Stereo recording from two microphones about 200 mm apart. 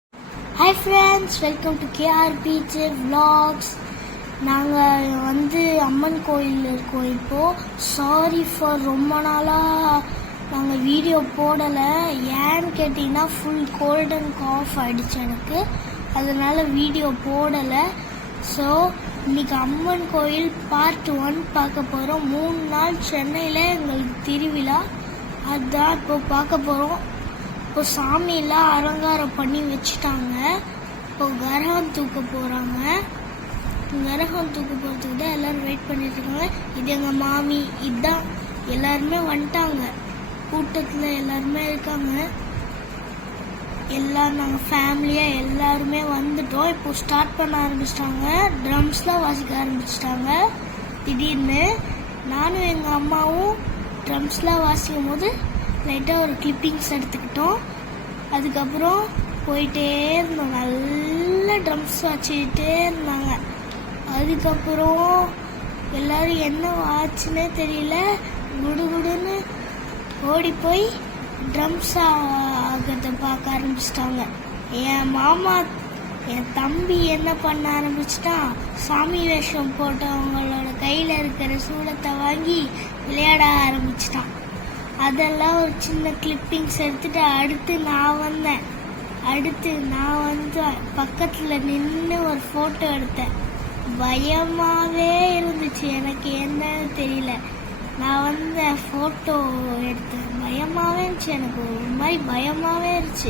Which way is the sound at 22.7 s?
30° left (ahead or behind).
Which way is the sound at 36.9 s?
30° left (ahead or behind).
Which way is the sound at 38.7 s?
30° left (ahead or behind).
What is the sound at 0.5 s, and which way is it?
Child singing, 25° left (ahead or behind).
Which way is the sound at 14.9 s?
25° left (ahead or behind).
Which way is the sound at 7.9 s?
30° left (ahead or behind).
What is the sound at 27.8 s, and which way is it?
Speech, 25° left (ahead or behind).